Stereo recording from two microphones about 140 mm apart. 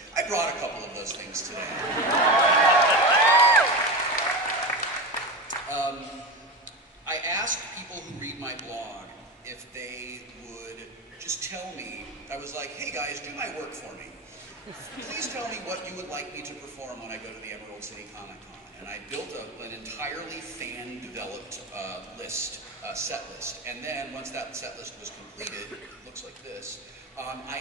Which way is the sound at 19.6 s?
20° right (ahead or behind).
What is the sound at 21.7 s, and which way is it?
A man's voice, 20° right (ahead or behind).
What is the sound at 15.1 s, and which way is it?
A man's voice, 20° right (ahead or behind).